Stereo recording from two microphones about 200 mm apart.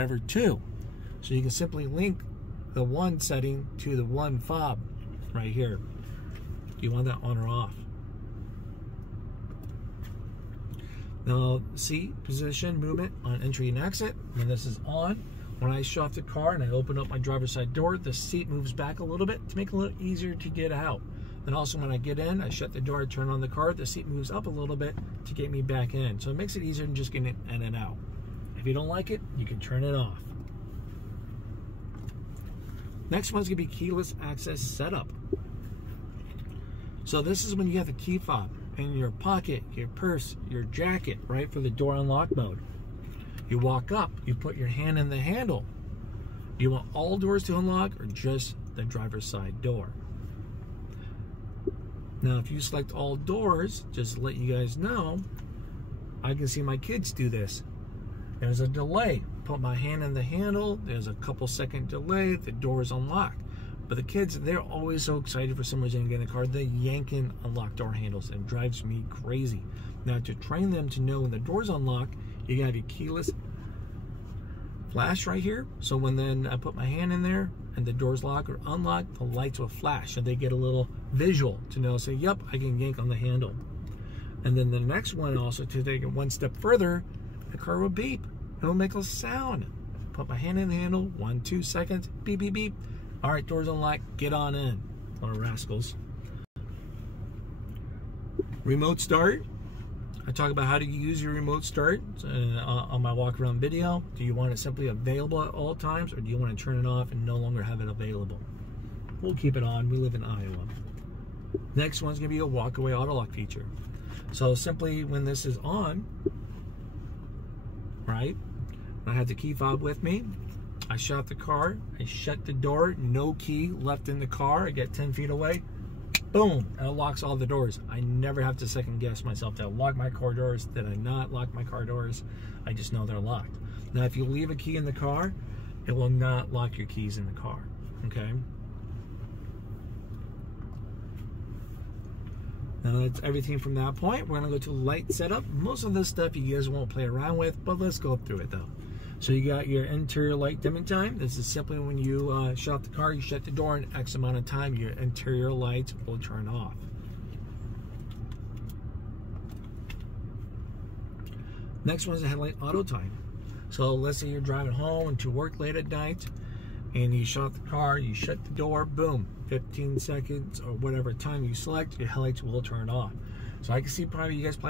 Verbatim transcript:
Driver two. So you can simply link the one setting to the one fob right here. Do you want that on or off? Now, seat position movement on entry and exit. When this is on, when I show off the car and I open up my driver's side door, the seat moves back a little bit to make it a little easier to get out. And also when I get in, I shut the door, I turn on the car, the seat moves up a little bit to get me back in. So it makes it easier than just getting in and out. If you don't like it, you can turn it off. Next one's gonna be keyless access setup. So this is when you have the key fob in your pocket, your purse, your jacket, right, for the door unlock mode. You walk up, you put your hand in the handle. Do you want all doors to unlock or just the driver's side door? Now, if you select all doors, just to let you guys know, I can see my kids do this. There's a delay. Put my hand in the handle, there's a couple second delay, the door is unlocked. But the kids, they're always so excited for some reason to get in the car, they're yanking unlocked door handles, and it drives me crazy. Now, to train them to know when the door's unlocked, you gotta have your keyless flash right here. So when then I put my hand in there and the door's locked or unlocked, the lights will flash and they get a little visual to know, say, yep, I can yank on the handle. And then the next one, also to take it one step further, the car will beep. It'll make a sound. Put my hand in the handle, one, two seconds, beep, beep, beep. All right, doors unlocked, get on in, little rascals. Remote start. I talk about how to use your remote start uh, on my walk around video. Do you want it simply available at all times, or do you want to turn it off and no longer have it available? We'll keep it on, we live in Iowa. Next one's gonna be a walk-away auto lock feature. So simply when this is on, right, I have the key fob with me, I shut the car, I shut the door, no key left in the car, I get ten feet away, boom, and it locks all the doors. I never have to second guess myself. Did I lock my car doors? Did I not lock my car doors? I just know they're locked. Now, if you leave a key in the car, it will not lock your keys in the car, okay? Now that's everything from that point. We're gonna go to light setup. Most of this stuff you guys won't play around with, but let's go through it though. So you got your interior light dimming time. This is simply when you uh, shut the car, you shut the door, in X amount of time, your interior lights will turn off. Next one is the headlight auto time. So let's say you're driving home and to work late at night, and you shut the car, you shut the door, boom, fifteen seconds or whatever time you select, your headlights will turn off. So I can see probably you guys play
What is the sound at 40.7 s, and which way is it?
Speech, 55° left (ahead or behind).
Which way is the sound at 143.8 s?
60° left (ahead or behind).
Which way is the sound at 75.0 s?
65° left (ahead or behind).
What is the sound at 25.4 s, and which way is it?
Speech, 60° left (ahead or behind).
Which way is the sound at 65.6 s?
65° left (ahead or behind).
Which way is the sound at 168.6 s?
65° left (ahead or behind).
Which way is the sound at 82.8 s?
60° left (ahead or behind).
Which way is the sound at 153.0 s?
60° left (ahead or behind).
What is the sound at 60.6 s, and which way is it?
Speech, 65° left (ahead or behind).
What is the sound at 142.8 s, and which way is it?
Speech, 50° left (ahead or behind).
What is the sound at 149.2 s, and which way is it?
Speech, 45° left (ahead or behind).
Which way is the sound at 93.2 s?
60° left (ahead or behind).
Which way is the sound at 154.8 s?
60° left (ahead or behind).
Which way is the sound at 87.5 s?
65° left (ahead or behind).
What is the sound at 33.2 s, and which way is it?
Speech, 60° left (ahead or behind).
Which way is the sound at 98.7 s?
60° left (ahead or behind).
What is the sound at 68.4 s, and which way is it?
Speech, 65° left (ahead or behind).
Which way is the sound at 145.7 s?
65° left (ahead or behind).